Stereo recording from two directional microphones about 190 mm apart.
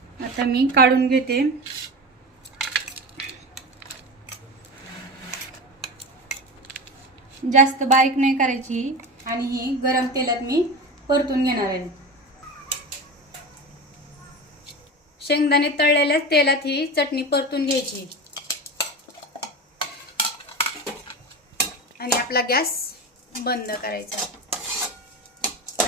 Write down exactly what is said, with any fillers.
आता मी काढून घेते. जास्त बारीक नाही करायची आणि ही गरम तेलात मी परतून घेणार आहे. शेंगदाणे तळलेल्या तेलात ही चटणी परतून घ्यायची आणि आपला गॅस बंद करायचा.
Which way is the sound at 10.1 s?
15° right (ahead or behind).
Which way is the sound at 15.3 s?
60° left (ahead or behind).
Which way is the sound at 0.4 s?
55° right (ahead or behind).